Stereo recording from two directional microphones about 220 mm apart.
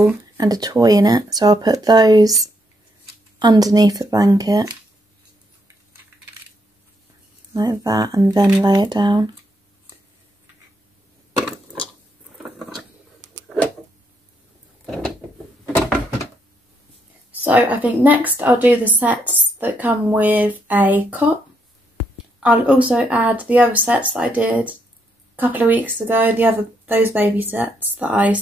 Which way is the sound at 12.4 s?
Centre (ahead or behind).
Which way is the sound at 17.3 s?
5° right (ahead or behind).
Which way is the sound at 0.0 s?
15° right (ahead or behind).